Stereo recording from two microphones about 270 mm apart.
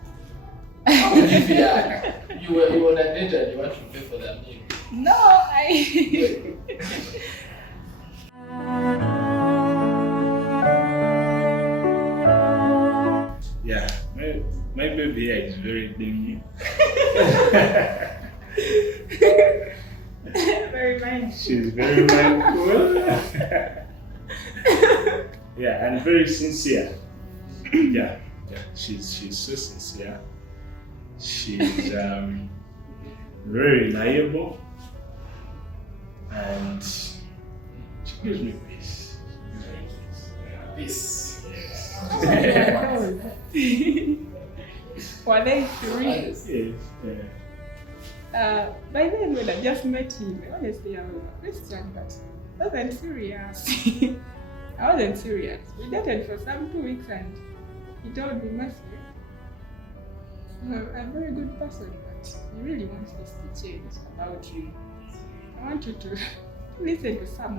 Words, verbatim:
If you are, you were you were on a date and you want to pay for the meal. No, I. Yeah, my my baby here is very dingy. Very mindful. She's very mindful. Yeah, and very sincere. Yeah, yeah. She's she's so sincere. She's um, very reliable, and she gives me peace. Peace. Yes. Were they three? Yes. Yeah. Uh, by then, when I just met him, honestly, I was a Christian, but I wasn't serious. I wasn't serious. We dated for some two weeks, and he told me, Matthew, I'm a very good person, but you really want this to change about you. I want you to listen to someone.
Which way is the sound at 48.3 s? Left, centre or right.
Right.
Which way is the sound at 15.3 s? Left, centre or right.
Right.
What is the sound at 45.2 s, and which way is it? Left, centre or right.
Speech, right.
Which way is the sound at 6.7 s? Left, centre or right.
Right.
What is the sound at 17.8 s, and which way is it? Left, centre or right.
Speech, right.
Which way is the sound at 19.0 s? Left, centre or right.
Right.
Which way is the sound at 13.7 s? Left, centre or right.
Right.